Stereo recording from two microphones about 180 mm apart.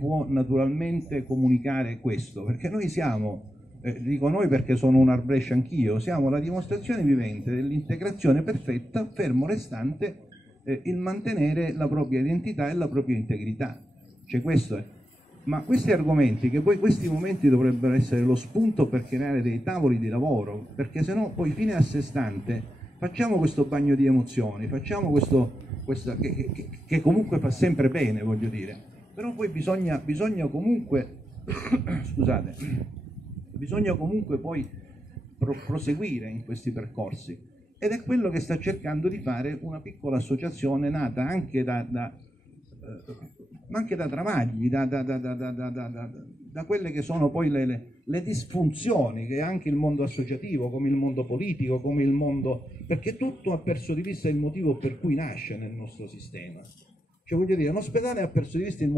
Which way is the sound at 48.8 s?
40° left (ahead or behind).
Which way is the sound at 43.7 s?
5° left (ahead or behind).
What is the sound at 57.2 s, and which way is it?
A man's voice, 50° left (ahead or behind).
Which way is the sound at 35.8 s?
5° left (ahead or behind).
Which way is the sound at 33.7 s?
5° left (ahead or behind).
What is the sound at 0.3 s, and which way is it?
A man's voice, centre (ahead or behind).